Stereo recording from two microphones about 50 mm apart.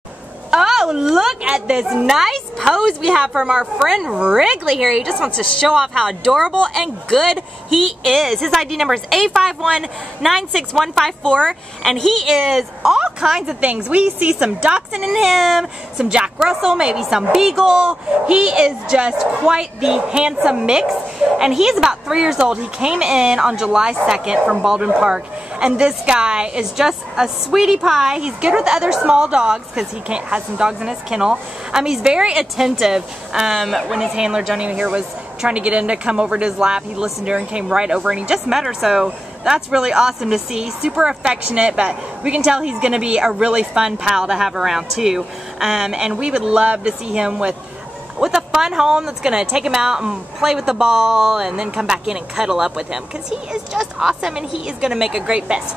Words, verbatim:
Oh, look at this nice pose we have from our friend Wrigley here. He just wants to show off how adorable and good he is. His I D number is A five one nine six one five four, and he is all kinds of things. We see some Dachshund in him, some Jack Russell, maybe some Beagle. He is just quite the handsome mix, and he's about three years old. He came in on July second from Baldwin Park, and this guy is just a sweetie pie. He's good with other small dogs because he can't, has some dogs in his kennel. Um, he's very attentive. Um, when his handler Johnny here was trying to get him to come over to his lap, he listened to her and came right over, and he just met her, so that's really awesome to see. Super affectionate, but we can tell he's going to be a really fun pal to have around too. Um, and we would love to see him with with a fun home that's going to take him out and play with the ball and then come back in and cuddle up with him, because he is just awesome and he is going to make a great best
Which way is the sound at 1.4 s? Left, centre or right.
Centre.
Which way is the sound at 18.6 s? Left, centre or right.
Centre.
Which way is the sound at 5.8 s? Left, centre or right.
Centre.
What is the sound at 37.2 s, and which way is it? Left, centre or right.
Speech, centre.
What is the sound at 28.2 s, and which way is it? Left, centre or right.
A woman's voice, right.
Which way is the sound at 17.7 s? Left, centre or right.
Centre.